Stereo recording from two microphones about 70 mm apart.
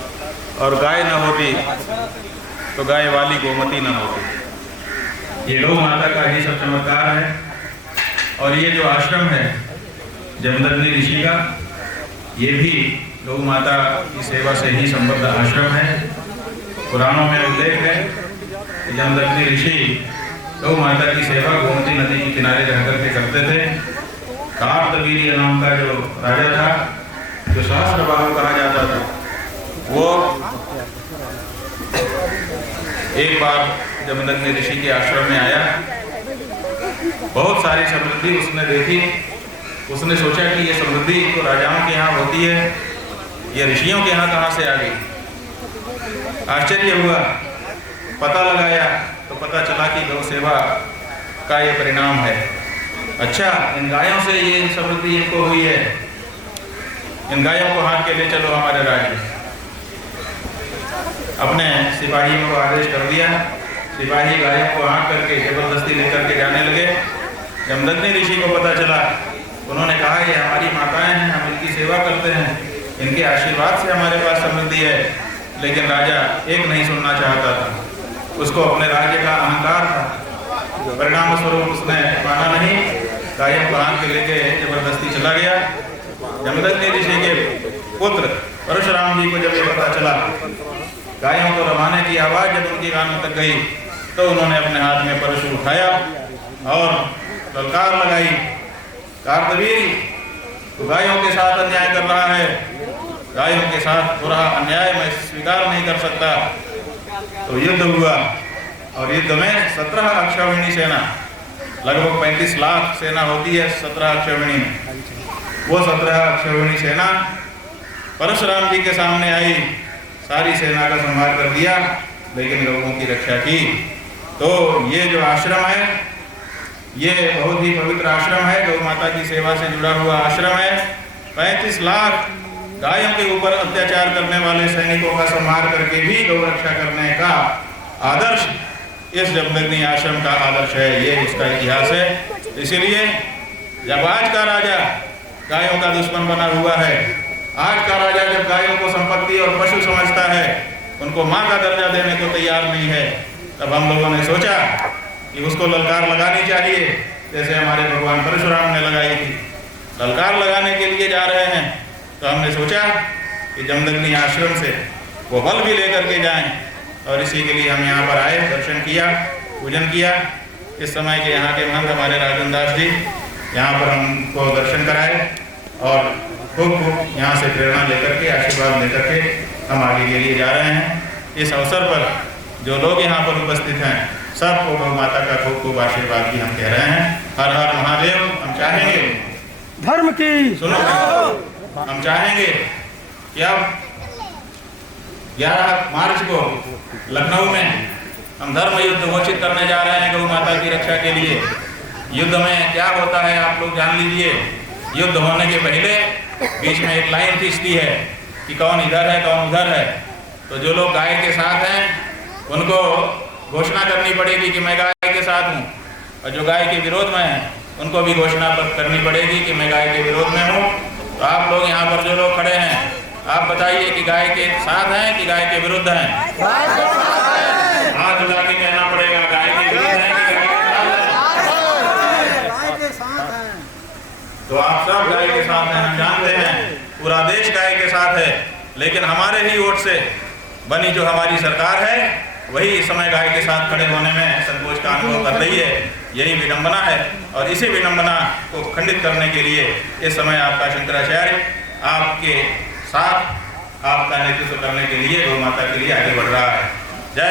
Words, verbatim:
और गाय न होती तो गाय वाली गोमती न होती। ये गौ माता का ही सब चमत्कार है। और ये जो आश्रम है जमदग्नि ऋषि का, ये भी गौ माता की सेवा से ही संबद्ध आश्रम है। पुराणों में उल्लेख है कि जमदग्नि ऋषि गौ माता की सेवा गोमती नदी के किनारे रह करके करते थे। कार्तवीर्य नाम का जो राजा था, जो सहस्त्रबाहु कहा जाता था, वो एक बार जमदग्नि ऋषि के आश्रम में आया। बहुत सारी समृद्धि उसने देखी। उसने सोचा कि ये समृद्धि तो राजाओं के यहाँ होती है, ये ऋषियों के यहाँ कहाँ से आ गई। आश्चर्य हुआ, पता लगाया तो पता चला कि गौ सेवा का ये परिणाम है। अच्छा, इन गायों से ये समृद्धि इनको हुई है, इन गायों को हाथ के ले चलो हमारे राज्य। अपने सिपाहियों को आदेश कर दिया। सिपाही गायों को हाँक करके जबरदस्ती लेकर के जाने लगे। जमदग्नि ऋषि को पता चला, उन्होंने कहा ये हमारी माताएं हैं, हम इनकी सेवा करते हैं, इनके आशीर्वाद से हमारे पास समृद्धि है। लेकिन राजा एक नहीं सुनना चाहता था, उसको अपने राज्य का अहंकार था। परिणाम स्वरूप उसने माना नहीं, गायों को हाँक के लेके जबरदस्ती चला गया। जमदग्नि ऋषि के पुत्र परशुराम जी को जब ये पता चला, गायों को रवाने की आवाज़ जब उनकी कानों तक गई, तो उन्होंने अपने हाथ में परशु उठाया और ललकार लगाई, कार्तवीर्य तो गायों के साथ अन्याय कर रहा है, गायों के साथ हो रहा अन्याय मैं स्वीकार नहीं कर सकता। तो युद्ध हुआ और युद्ध में सत्रह अक्षौहिणी सेना, लगभग पैंतीस लाख सेना होती है सत्रह अक्षौहिणी में, वो सत्रह अक्षौहिणी सेना परशुराम जी के सामने आई। सारी सेना का संहार कर दिया, लेकिन लोगों की रक्षा की। तो ये जो आश्रम है, ये बहुत ही पवित्र आश्रम है, गौ माता की सेवा से जुड़ा हुआ आश्रम है। पैंतीस लाख गायों के ऊपर अत्याचार करने वाले सैनिकों का संहार करके भी गौ रक्षा करने का आदर्श इस जमदग्नि आश्रम का आदर्श है। ये इसका इतिहास है। इसीलिए जब आज का राजा गायों का दुश्मन बना हुआ है, आज का राजा जब गायों को संपत्ति और पशु समझता है, उनको माँ का दर्जा देने को तैयार नहीं है, तब हम लोगों ने सोचा कि उसको ललकार लगानी चाहिए, जैसे हमारे भगवान परशुराम ने लगाई थी। ललकार लगाने के लिए जा रहे हैं, तो हमने सोचा कि जमदग्नि आश्रम से वो बल भी लेकर के जाएं, और इसी के लिए हम यहाँ पर आए, दर्शन किया, पूजन किया। इस समय के यहाँ के महंत हमारे राजन दास जी यहाँ पर हमको दर्शन कराए और खूब खूब यहाँ से प्रेरणा लेकर के, आशीर्वाद लेकर के हम आगे के लिए जा रहे हैं। इस अवसर पर जो लोग यहाँ पर उपस्थित हैं, सबको गौ माता का खूब खूब आशीर्वाद भी हम कह रहे हैं। हर हर महादेव। हम चाहेंगे धर्म की सुनो, हम चाहेंगे कि अब ग्यारह मार्च को लखनऊ में हम धर्म युद्ध घोषित करने जा रहे हैं गौ माता की रक्षा के लिए। युद्ध में क्या होता है आप लोग जान लीजिए। युद्ध होने के पहले बीच में एक लाइन खींचती है कि कौन इधर है कौन उधर है। तो जो लोग गाय के साथ हैं उनको घोषणा करनी पड़ेगी कि मैं गाय के साथ हूँ, और जो गाय के विरोध में हैं उनको भी घोषणा करनी पड़ेगी कि मैं गाय के विरोध में हूँ। तो आप लोग यहाँ पर जो लोग खड़े हैं, आप बताइए कि गाय के साथ हैं कि गाय के विरुद्ध हैं? हाथ उठा के कहना पड़ेगा, गाय के विरुद्ध हैं कि गाय के साथ हैं? तो आप सब गाय के साथ हैं, हम जानते हैं पूरा देश गाय के साथ है, लेकिन हमारे ही वोट से बनी जो हमारी सरकार है वही इस समय गाय के साथ खड़े होने में संकोच का अनुभव कर रही है। यही विडंबना है, और इसी विडंबना को खंडित करने के लिए इस समय आपका शंकराचार्य आपके साथ आपका नेतृत्व करने के लिए गौ माता के लिए आगे बढ़ रहा है।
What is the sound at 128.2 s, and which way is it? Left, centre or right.
A man's voice, centre.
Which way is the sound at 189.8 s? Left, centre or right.
Left.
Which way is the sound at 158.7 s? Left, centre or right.
Centre.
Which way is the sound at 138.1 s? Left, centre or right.
Centre.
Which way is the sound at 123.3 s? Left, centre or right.
Centre.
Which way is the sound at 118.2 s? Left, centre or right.
Centre.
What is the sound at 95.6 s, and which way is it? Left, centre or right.
A man's voice, centre.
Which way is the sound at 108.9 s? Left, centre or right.
Centre.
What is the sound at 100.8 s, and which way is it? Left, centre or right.
A man's voice, centre.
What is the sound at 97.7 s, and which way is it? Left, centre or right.
A man's voice, centre.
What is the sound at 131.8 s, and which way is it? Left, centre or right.
A man's voice, centre.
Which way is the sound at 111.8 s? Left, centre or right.
Centre.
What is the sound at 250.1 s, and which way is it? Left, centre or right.
A man's voice, centre.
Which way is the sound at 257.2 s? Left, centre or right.
Centre.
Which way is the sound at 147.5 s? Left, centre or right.
Centre.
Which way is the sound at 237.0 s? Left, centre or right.
Centre.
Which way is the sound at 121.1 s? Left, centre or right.
Centre.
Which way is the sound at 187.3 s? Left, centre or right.
Centre.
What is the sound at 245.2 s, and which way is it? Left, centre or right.
A man's voice, centre.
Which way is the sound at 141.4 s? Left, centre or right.
Centre.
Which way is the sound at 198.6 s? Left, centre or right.
Centre.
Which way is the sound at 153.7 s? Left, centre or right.
Centre.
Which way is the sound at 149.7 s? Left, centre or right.
Centre.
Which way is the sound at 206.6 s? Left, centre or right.
Centre.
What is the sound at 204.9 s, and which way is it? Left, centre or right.
A man's voice, centre.